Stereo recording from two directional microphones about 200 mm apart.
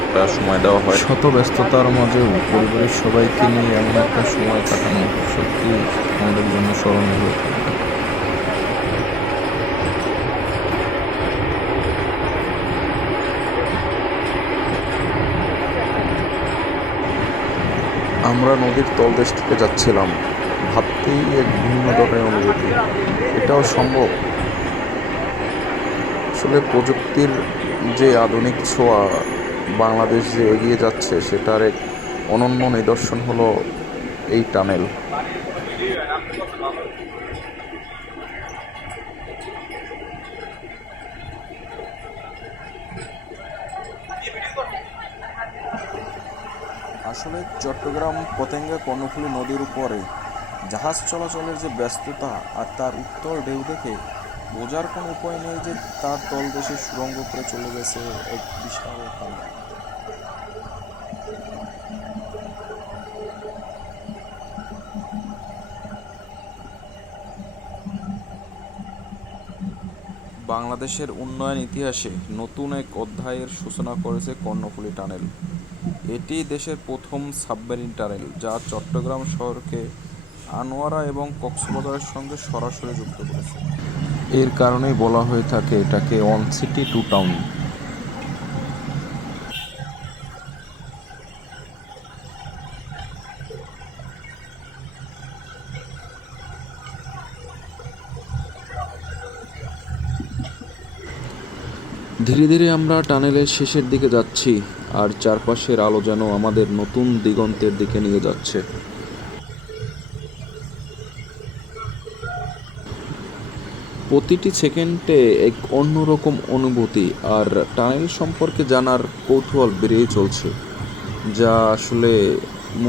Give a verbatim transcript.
একটা সময় দেওয়া হয়। শত ব্যস্ততার মাঝেও পরিবারের সবাইকে নিয়ে এমন একটা সময় কাটানো সত্যি আমাদের জন্য স্মরণীয় হয়ে থাকে। আমরা নদীর তলদেশ থেকে যাচ্ছিলাম, ভাবতেই এক ভিন্ন ধরনের অনুভূতি। এটাও সম্ভব? আসলে প্রযুক্তির যে আধুনিক ছোঁয়া বাংলাদেশ যে এগিয়ে যাচ্ছে সেটার এক অনন্য নিদর্শন হলো এই টানেল। আসলে চট্টগ্রাম পতেঙ্গা কর্ণফুলী নদীর উপরে জাহাজ চলাচলের যে ব্যস্ততা আর তার উত্তর ঢেউ দেখে বোঝার কোনো উপায় নেই যে তার তলদেশে সুড়ঙ্গ করে চলে গেছে এক বিশাল টানেল। বাংলাদেশের উন্নয়ন ইতিহাসে নতুন এক অধ্যায়ের সূচনা করেছে কর্ণফুলী টানেল। এটি দেশের প্রথম সাবমেরিন টানেল, যা চট্টগ্রাম শহরকে আনোয়ারা এবং কক্সবাজারের সঙ্গে সরাসরি যুক্ত করেছে। এর কারণেই বলা হয়ে থাকে এটাকে ওয়ান সিটি টু টাউন। ধীরে ধীরে আমরা টানেলের শেষের দিকে যাচ্ছি, আর চারপাশের আলো যেন আমাদের নতুন দিগন্তের দিকে নিয়ে যাচ্ছে। প্রতিটি সেকেন্ডে এক অন্যরকম অনুভূতি আর টানেল সম্পর্কে জানার কৌতূহল বেড়েই চলছে, যা আসলে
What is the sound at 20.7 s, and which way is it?
Speech, 15° left (ahead or behind).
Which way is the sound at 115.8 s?
15° left (ahead or behind).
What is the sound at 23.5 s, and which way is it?
Speech, 15° left (ahead or behind).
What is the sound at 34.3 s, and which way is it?
Speech, 15° left (ahead or behind).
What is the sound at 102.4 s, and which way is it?
Speech, 25° left (ahead or behind).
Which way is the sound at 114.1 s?
25° left (ahead or behind).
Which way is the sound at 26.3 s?
15° left (ahead or behind).